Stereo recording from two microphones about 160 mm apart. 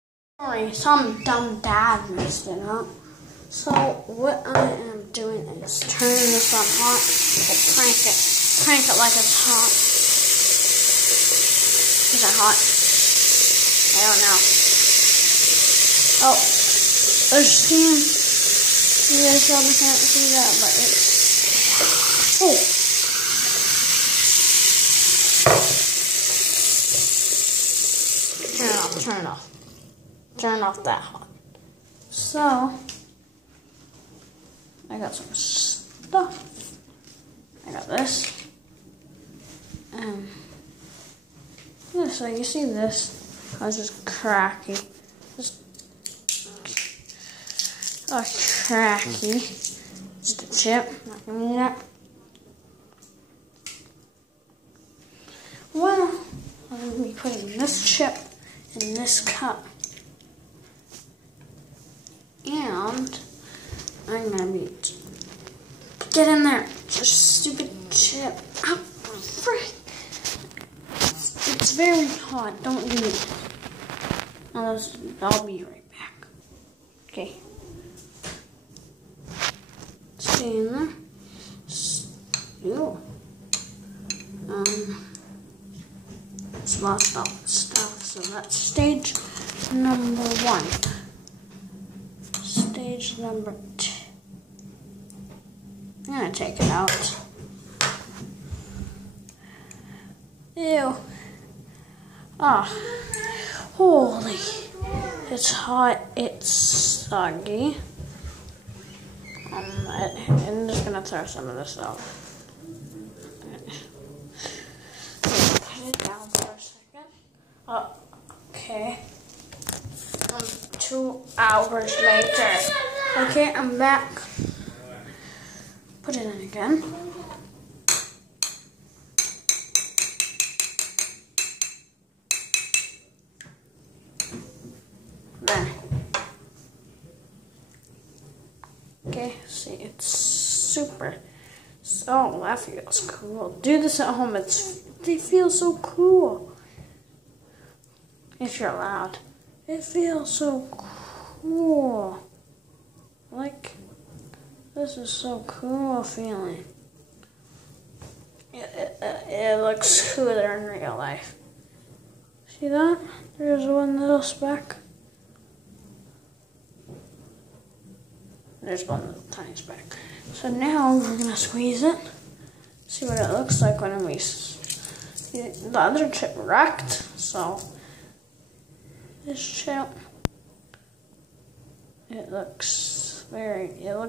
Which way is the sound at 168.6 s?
10° left (ahead or behind).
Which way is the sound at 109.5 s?
Centre (ahead or behind).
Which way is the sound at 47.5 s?
30° left (ahead or behind).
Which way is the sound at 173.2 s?
Centre (ahead or behind).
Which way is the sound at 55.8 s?
5° left (ahead or behind).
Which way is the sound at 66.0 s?
10° left (ahead or behind).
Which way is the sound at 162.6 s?
Centre (ahead or behind).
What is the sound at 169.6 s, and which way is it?
Speech, centre (ahead or behind).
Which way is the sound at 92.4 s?
Centre (ahead or behind).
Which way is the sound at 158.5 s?
Centre (ahead or behind).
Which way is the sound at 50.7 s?
Centre (ahead or behind).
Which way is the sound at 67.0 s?
20° left (ahead or behind).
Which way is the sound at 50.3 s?
20° left (ahead or behind).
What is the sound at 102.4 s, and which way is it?
A woman's voice, 5° right (ahead or behind).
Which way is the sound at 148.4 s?
Centre (ahead or behind).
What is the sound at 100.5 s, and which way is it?
A woman's voice, centre (ahead or behind).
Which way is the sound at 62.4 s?
10° left (ahead or behind).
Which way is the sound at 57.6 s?
15° left (ahead or behind).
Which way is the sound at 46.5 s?
10° left (ahead or behind).